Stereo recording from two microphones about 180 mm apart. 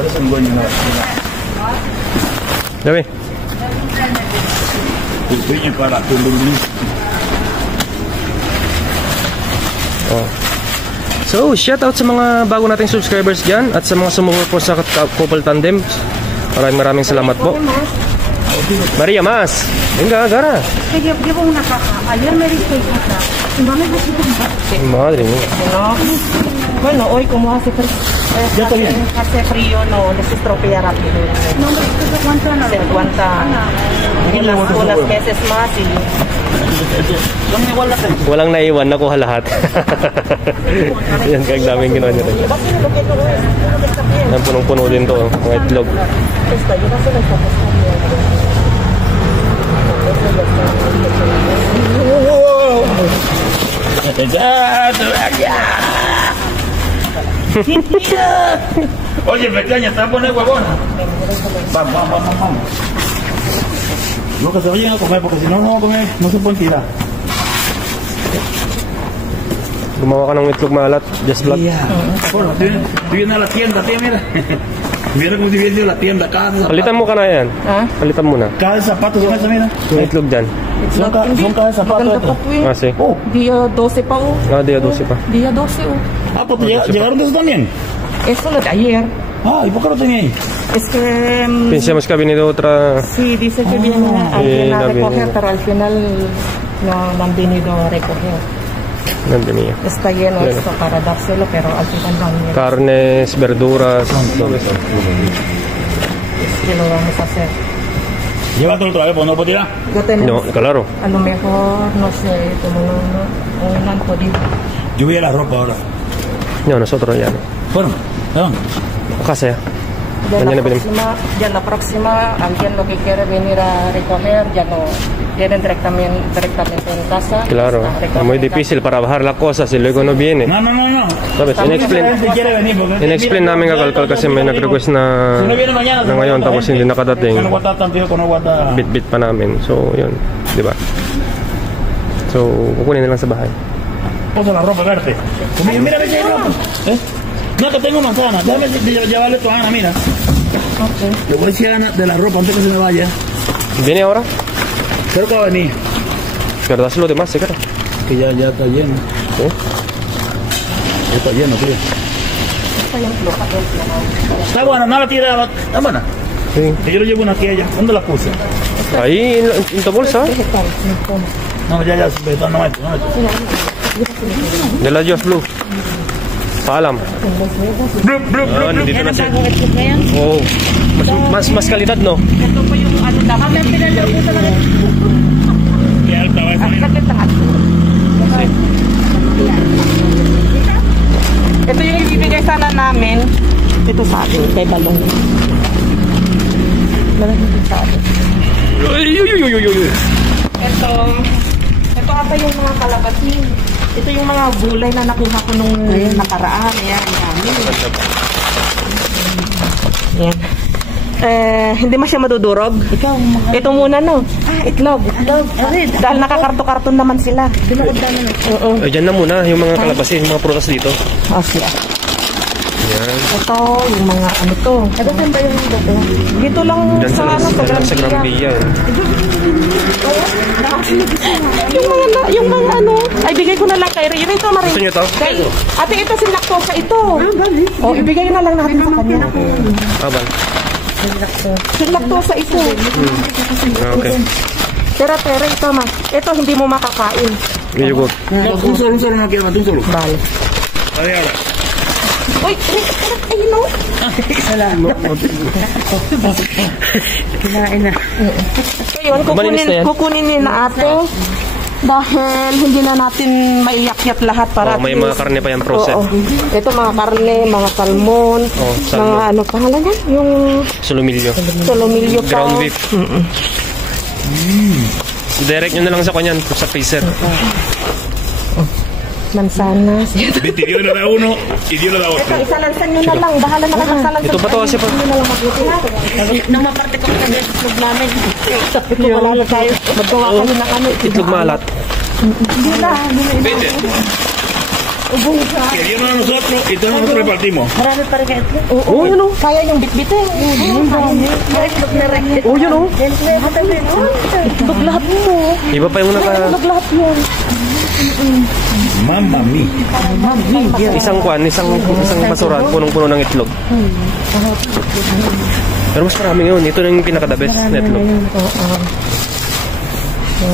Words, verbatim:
Dami. Biasanya kalau tunduk ni. Oh. So, shout out sa mga bago nating subscribers dyan at sa mga sumuko sa Couple Tandem. Maraming maraming salamat po. Maria, más. Venga, agarra. Llevo una caja. Ayer me diste otra. Madre mía. No. Bueno, hoy como hace frío, eh, hace, hace frío no les estropea rápido. No, se aguanta, no. Se aguanta en las, unas meses más y... Walang naiwan, nakuha lahat. Yan, kaya daming ginawa nyo rin. Yan, punong-puno din to, mga itlog. Oye, pequeña, ¿estás poniendo huevona? Vamos, vamos, vamos, vamos. No, que se vayan a comer, porque si no, no vamos a comer, no se pueden tirar. Gumawa ka ng itlog malat, just blood. Yeah. Bueno, estoy viendo a la tienda, tía, mira. Mira como si viendo la tienda, cada zapato. Palitan mo ka na yan. ¿Ah? Palitan mo na. Cada zapato son esa, mira. Yung itlog dyan. Son, ca son cada zapato. Ah, sí. Oh. Día doce pa, oh. Ah, día doce pa. Día doce, oh. Ah, pues llegaron de eso también. Eso lo de ayer. Ah, ¿y por qué lo tenía ahí? Es que... Um, pensamos que ha venido otra... Sí, dice que ah, viene alguien a recoger, venido. Pero al final no, no han venido a recoger. No han venido. Está lleno bueno. Esto para dárselo, pero al final no han venido. Carnes, verduras, todo eso. Es que lo vamos a hacer. Llévatelo otra vez, pues no lo puedo tirar. Yo tengo, no, claro. A lo mejor, no sé, como no, no, no han podido. Yo voy a la ropa ahora. No, nosotros ya no. Bueno, perdón. Casa ya. Ya la, próxima, ya la próxima, alguien lo que quiere venir a recoger, ya no vienen directamente, directamente en casa. Claro, es muy difícil para bajar las cosas y luego sí. No viene. No, no, no, no. ¿Sabes? In-explain namin kakalkal kasi may nag-request na, na ngayon tapos hindi nakadating. Bit-bit pa namin. So, yun. Diba? So, kukunin na lang sa bahay. Puso la ropa verde. Mira, mira, mira, ropa. ¿Eh? No, que tengo manzana. Déjame llevarle esto a Ana, mira. Okay. Le voy a decir a Ana de la ropa antes que se me vaya. ¿Viene ahora? Creo que va a venir. Pero dáselo de más, ¿sí, cara? Que ya, ya está lleno. ¿Sí? Ya está lleno, tío. Está lleno. Está buena, no la tira. Está buena. Sí. Que yo lo llevo una aquí allá. ¿Dónde la puse? Ahí, en, en tu bolsa. No, ya, ya, no, no, no. De la Just Blue. Paalam. Blup, blup, blup, blup. Dito na siya. Oh, mas, mas, mas kalidad, no? Ito po yung ano na. Kami ang pinadala po sa mga. Ito yung ibibigay sana namin. Ito sa atin, kay Balong. Ito sa atin. Ito, ito ata yung mga kalabasin. Ito yung mga gulay na nakuha ko nung nakaraan. Ayan, ayan. Ayan. Eh, hindi masya madudurog. Ikaw, mga... Ito muna, no? Ah, itlog. Itlog. Dahil nakakarto-karton naman sila. Dinukod naman. Oo. Ay, dyan na muna, yung mga kalabasin, yung mga prutas dito. Ah, siya. Ayan. Ito, yung mga ano to. Ito, saan ba yung dito? Dito lang dyan sa, ano, sa Gran Via. Sa Gran Via. Yung mga, yung mga ano, ay bigay ko na lang kay Ray. Ito, Marie. Gusto nyo to? Kay, ate, ito si Lactosa ito. Ah, bali. O, ibigay na lang natin sa kanya. Ah, bali. Si Lactosa ito. Hmm. Okay. Tera, tera, ito, ma. Ito, hindi mo makakain. May yogurt. Un solo, un solo, no quiero más, un solo. Vale. Vale, ahora. Uy, ay, no. Isa lang. Kinain na. So yun, kukunin, kukunin ni na ate. Dahil hindi na natin maiyakyat lahat para... Oh, may mga karne pa yung process. Oo, oo. Ito mga karne, mga salmon, oh, salmon. Mga ano pangalan yan? Yung... Solomillo. Solomillo pa. Ground beef. Mm -mm. Mm. Direct nyo na lang sa kanyan, sa freezer. Mansanas. Dio na la uno, y Dio na la otro. Ito, isalansan nyo na lang. Bahala na lang sa lansan. Ito pa to kasi pa. Nang maparte ko sa itlog namin. Ito wala na tayo. Maggawa kami na kami. Itlog malat. Hindi na. Vete. Que Dio na nosotros y todos nosotros repartimos. Marami pa rin ka itlog. Oo, yun o. Kaya yung bitbitin. Oo, yun o. Itlog lahat mo. Iba pa yung naka... Itlog lahat yun. Mama mi. Isang kwan, isang isang basuran, punong-puno ng itlog. Pero mas marami yun. Ito na yung pinaka-the best na itlog.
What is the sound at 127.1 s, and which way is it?
A man's voice, 5° left (ahead or behind).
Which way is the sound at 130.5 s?
60° right (ahead or behind).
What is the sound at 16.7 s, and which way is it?
Speech, 5° right (ahead or behind).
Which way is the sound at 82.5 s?
10° left (ahead or behind).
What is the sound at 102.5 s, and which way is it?
Speech, 5° right (ahead or behind).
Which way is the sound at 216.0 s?
5° left (ahead or behind).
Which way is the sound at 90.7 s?
15° left (ahead or behind).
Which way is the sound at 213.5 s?
Centre (ahead or behind).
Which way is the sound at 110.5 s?
Centre (ahead or behind).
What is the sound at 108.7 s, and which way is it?
A man's voice, 40° right (ahead or behind).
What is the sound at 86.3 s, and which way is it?
Speech, 50° right (ahead or behind).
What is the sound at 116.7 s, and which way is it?
A man's voice, centre (ahead or behind).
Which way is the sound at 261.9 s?
20° left (ahead or behind).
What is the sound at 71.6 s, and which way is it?
A man's voice, 55° right (ahead or behind).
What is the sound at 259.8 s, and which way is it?
Speech, 15° left (ahead or behind).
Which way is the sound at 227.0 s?
10° left (ahead or behind).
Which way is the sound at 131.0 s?
5° left (ahead or behind).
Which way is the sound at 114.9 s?
40° right (ahead or behind).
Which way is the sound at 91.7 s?
Centre (ahead or behind).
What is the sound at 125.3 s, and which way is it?
A man's voice, 5° left (ahead or behind).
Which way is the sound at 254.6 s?
60° left (ahead or behind).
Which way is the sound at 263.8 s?
5° left (ahead or behind).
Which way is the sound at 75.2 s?
60° right (ahead or behind).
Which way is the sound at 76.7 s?
10° left (ahead or behind).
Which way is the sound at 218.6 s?
10° left (ahead or behind).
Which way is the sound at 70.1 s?
10° left (ahead or behind).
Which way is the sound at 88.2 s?
10° left (ahead or behind).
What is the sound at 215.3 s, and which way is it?
Speech, 40° left (ahead or behind).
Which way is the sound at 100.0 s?
10° left (ahead or behind).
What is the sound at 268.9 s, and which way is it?
Speech, centre (ahead or behind).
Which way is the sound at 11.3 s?
5° left (ahead or behind).